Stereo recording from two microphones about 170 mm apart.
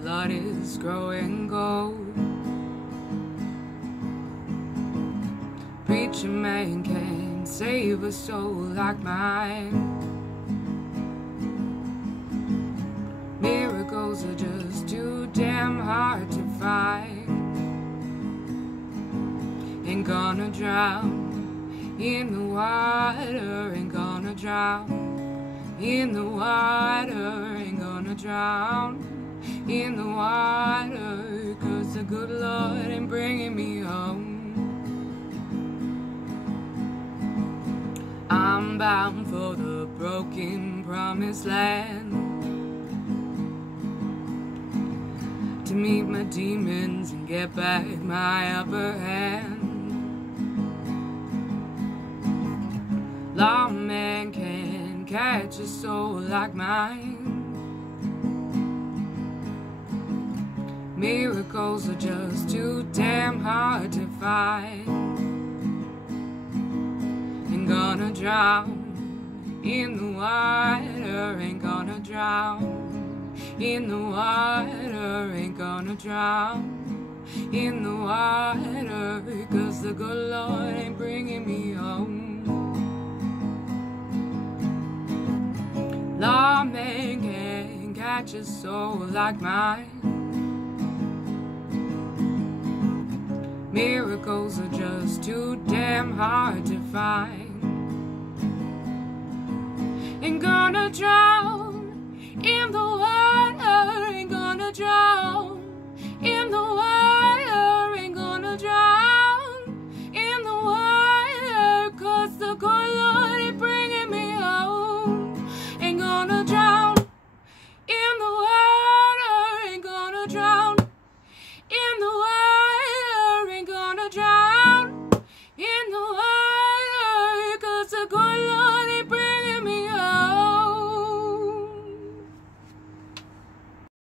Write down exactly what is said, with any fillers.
Blood is growing cold. Preacher man can't save a soul like mine. Miracles are just too damn hard to find. Ain't gonna drown in the water, ain't gonna drown in the water, ain't gonna drown in the water, 'cause the good Lord ain't bringing me home. I'm bound for the broken promised land, to meet my demons and get back my upper hand. Lawman can't catch a soul like mine. Miracles are just too damn hard to find. Ain't gonna drown in the water, ain't gonna drown in the water, ain't gonna drown in the water, 'cause the good Lord ain't bringing me home. Lawman can't catch a soul like mine. Miracles are just too damn hard to find. Ain't gonna drown in the water, ain't gonna drown in the water, ain't gonna drown in the water, 'cause the good Lord is bringing me home. Ain't gonna drown in the water, ain't gonna drown in the water, ain't gonna drown in the water, 'cause the good Lord is bringing me home.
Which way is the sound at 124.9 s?
20° right (ahead or behind).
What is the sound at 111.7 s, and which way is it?
Music, centre (ahead or behind).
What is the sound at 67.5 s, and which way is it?
Music, centre (ahead or behind).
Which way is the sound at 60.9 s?
Centre (ahead or behind).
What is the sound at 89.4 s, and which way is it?
Music, centre (ahead or behind).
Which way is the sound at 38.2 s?
Centre (ahead or behind).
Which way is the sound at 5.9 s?
Centre (ahead or behind).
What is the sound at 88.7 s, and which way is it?
Music, centre (ahead or behind).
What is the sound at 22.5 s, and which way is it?
Music, centre (ahead or behind).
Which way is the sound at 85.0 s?
10° right (ahead or behind).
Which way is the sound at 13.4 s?
Centre (ahead or behind).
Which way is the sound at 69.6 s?
Centre (ahead or behind).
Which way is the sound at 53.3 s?
Centre (ahead or behind).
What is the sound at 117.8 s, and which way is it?
Female singing, centre (ahead or behind).